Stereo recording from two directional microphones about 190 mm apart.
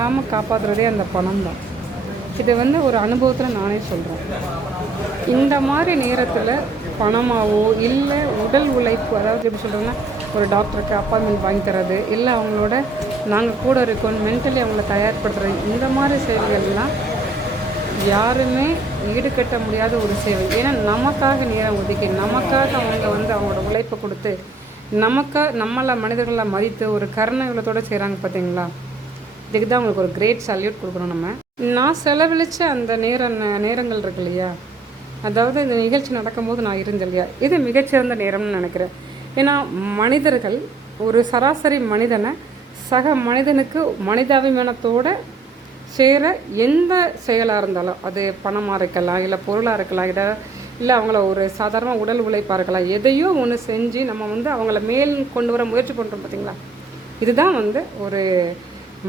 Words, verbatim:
நாம காப்பாற்றுறதே அந்த பணம் தான். இதை வந்து ஒரு அனுபவத்தில் நானே சொல்கிறேன். இந்த மாதிரி நேரத்தில் பணமாகவோ இல்லை உடல் உழைப்பு, அதாவது எப்படி சொல்கிறோன்னா ஒரு டாக்டருக்கு அப்பாயின்மெண்ட் வாங்கி தரது, இல்லை அவங்களோட நாங்கள் கூட இருக்கோம் மென்டலி அவங்கள தயார்படுத்துகிறது, இந்த மாதிரி சேவைகள்லாம் யாருமே ஈடுகட்ட முடியாத ஒரு சேவை. ஏன்னா நமக்காக நேரம் ஒதுக்கி நமக்காக அவங்க வந்து அவங்களோட உழைப்பை கொடுத்து நமக்காக நம்மளை மனிதர்களை மதித்து ஒரு கருணை உள்ளத்தோடு செய்கிறாங்க பார்த்தீங்களா. இதுக்கு தான் அவங்களுக்கு ஒரு கிரேட் சல்யூட் கொடுக்கணும். நம்ம நான் செலவழித்த அந்த நேர நேரங்கள் இருக்கு இல்லையா, அதாவது இந்த நிகழ்ச்சி நடக்கும்போது நான் இருந்தேன் இல்லையா, இது மிகச்சிறந்த நேரம்னு நினைக்கிறேன். ஏன்னா மனிதர்கள் ஒரு சராசரி மனிதனை சக மனிதனுக்கு மனிதாபிமானத்தோடு செய்கிற எந்த செயலாக இருந்தாலும், அது பணமாக இருக்கலாம், இல்லை பொருளாக இருக்கலாம், இல்லை இல்லை அவங்கள ஒரு சாதாரண உடல் உழைப்பாக இருக்கலாம், எதையோ ஒன்று செஞ்சு நம்ம வந்து அவங்கள மேல் கொண்டு வர முயற்சி பண்ணுறோம் பார்த்தீங்களா. இதுதான் வந்து ஒரு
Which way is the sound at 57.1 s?
15° right (ahead or behind).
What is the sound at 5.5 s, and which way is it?
A woman's voice, 10° right (ahead or behind).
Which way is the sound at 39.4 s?
20° right (ahead or behind).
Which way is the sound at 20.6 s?
15° right (ahead or behind).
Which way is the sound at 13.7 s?
10° right (ahead or behind).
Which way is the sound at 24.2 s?
15° right (ahead or behind).